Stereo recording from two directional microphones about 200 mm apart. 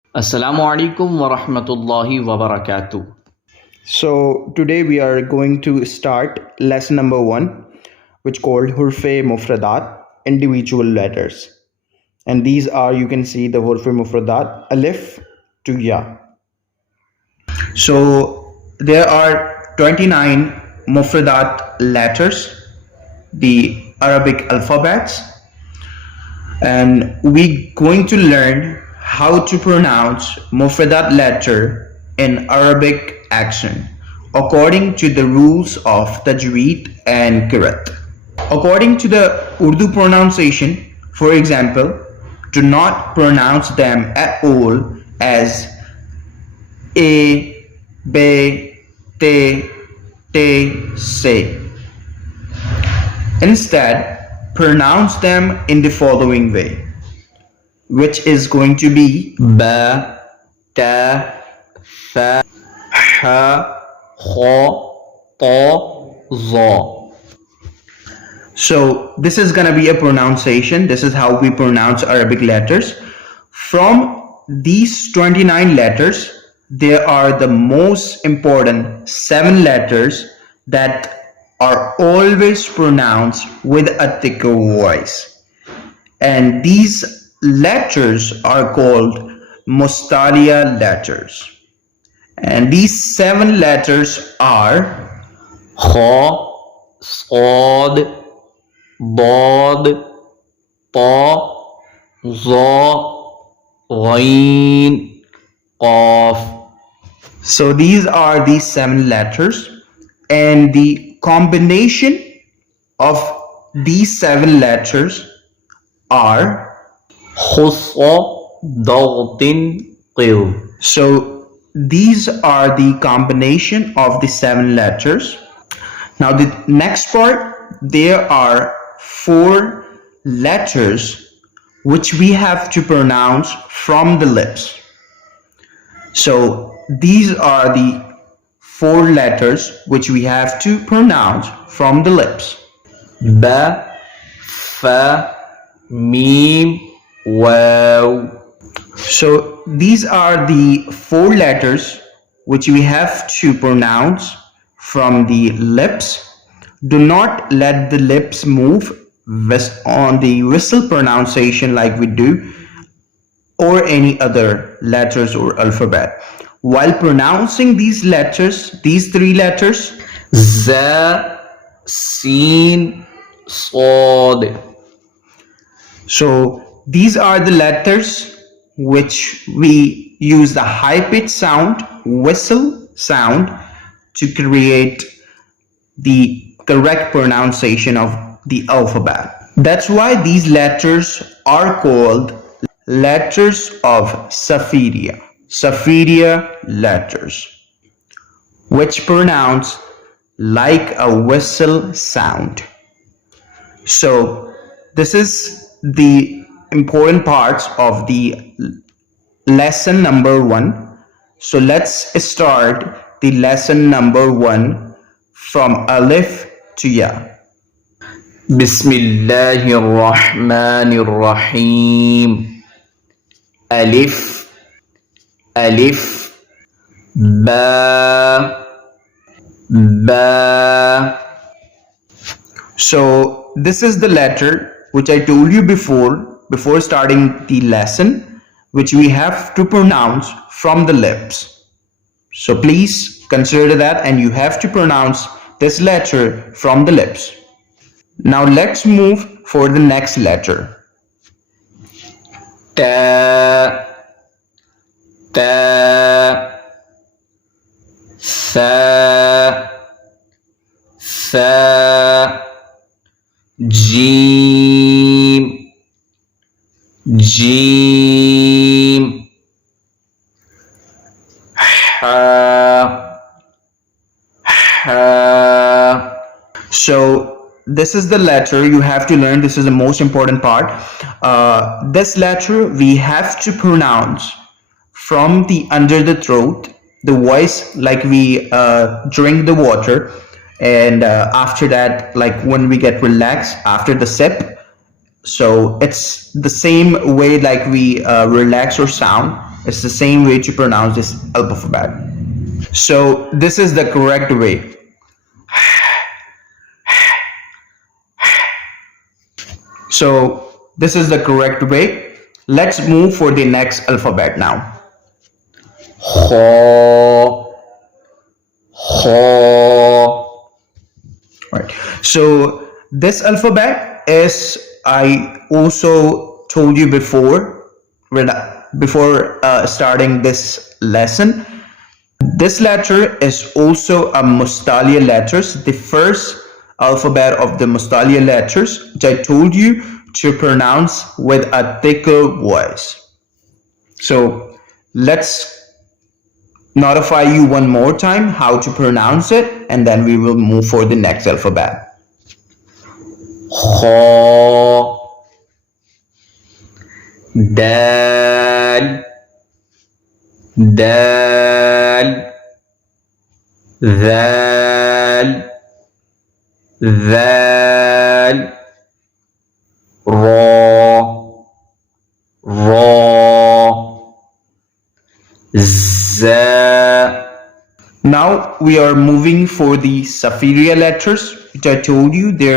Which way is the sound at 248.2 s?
35° left (ahead or behind).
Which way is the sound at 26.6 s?
45° left (ahead or behind).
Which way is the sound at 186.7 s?
40° left (ahead or behind).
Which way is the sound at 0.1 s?
25° left (ahead or behind).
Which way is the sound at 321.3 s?
35° left (ahead or behind).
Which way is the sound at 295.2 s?
40° left (ahead or behind).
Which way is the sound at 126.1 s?
40° left (ahead or behind).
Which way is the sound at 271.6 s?
25° left (ahead or behind).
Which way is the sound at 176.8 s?
35° left (ahead or behind).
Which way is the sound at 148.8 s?
40° left (ahead or behind).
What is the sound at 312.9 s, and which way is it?
A man's voice, 35° left (ahead or behind).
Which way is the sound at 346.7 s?
35° left (ahead or behind).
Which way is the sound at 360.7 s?
10° left (ahead or behind).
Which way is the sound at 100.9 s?
25° left (ahead or behind).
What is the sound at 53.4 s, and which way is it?
A man's voice, 40° left (ahead or behind).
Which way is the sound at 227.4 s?
15° left (ahead or behind).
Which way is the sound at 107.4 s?
35° left (ahead or behind).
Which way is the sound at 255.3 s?
20° left (ahead or behind).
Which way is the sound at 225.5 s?
15° left (ahead or behind).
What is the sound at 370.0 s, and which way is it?
Music, 15° left (ahead or behind).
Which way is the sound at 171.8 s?
20° left (ahead or behind).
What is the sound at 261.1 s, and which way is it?
Mantra, 20° left (ahead or behind).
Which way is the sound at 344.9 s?
35° left (ahead or behind).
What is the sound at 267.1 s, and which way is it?
Mantra, 25° left (ahead or behind).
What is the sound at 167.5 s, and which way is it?
Speech, 40° left (ahead or behind).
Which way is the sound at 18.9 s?
40° left (ahead or behind).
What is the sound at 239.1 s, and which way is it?
Speech, 35° left (ahead or behind).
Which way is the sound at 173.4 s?
20° left (ahead or behind).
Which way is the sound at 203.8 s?
40° left (ahead or behind).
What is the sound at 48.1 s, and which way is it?
Speech, 45° left (ahead or behind).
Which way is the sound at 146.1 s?
15° left (ahead or behind).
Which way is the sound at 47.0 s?
45° left (ahead or behind).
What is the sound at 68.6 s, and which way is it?
A man's voice, 40° left (ahead or behind).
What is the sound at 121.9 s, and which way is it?
Speech, 40° left (ahead or behind).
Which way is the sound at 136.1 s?
40° left (ahead or behind).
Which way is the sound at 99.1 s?
25° left (ahead or behind).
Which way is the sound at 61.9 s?
35° left (ahead or behind).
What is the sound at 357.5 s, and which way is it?
Mantra, 10° left (ahead or behind).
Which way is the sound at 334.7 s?
35° left (ahead or behind).